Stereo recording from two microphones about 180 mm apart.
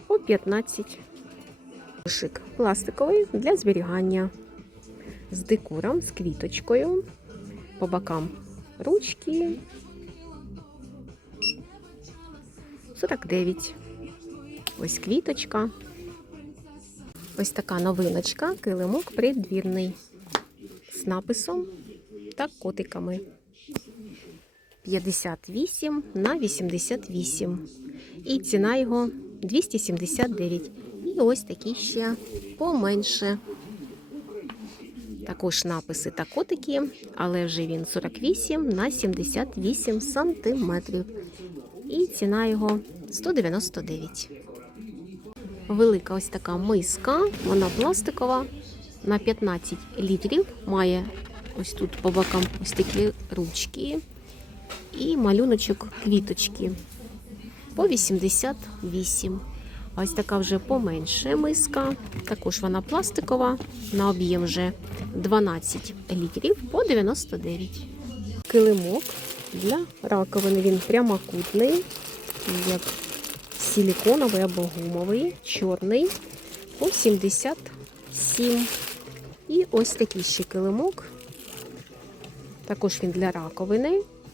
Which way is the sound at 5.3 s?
5° right (ahead or behind).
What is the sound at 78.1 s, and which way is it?
Music, 10° right (ahead or behind).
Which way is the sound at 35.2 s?
Centre (ahead or behind).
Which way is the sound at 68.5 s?
20° right (ahead or behind).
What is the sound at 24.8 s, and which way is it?
A woman's voice, 15° right (ahead or behind).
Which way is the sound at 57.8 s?
Centre (ahead or behind).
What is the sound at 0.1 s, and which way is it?
A woman's voice, 10° right (ahead or behind).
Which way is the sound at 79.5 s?
15° right (ahead or behind).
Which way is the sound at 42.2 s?
10° right (ahead or behind).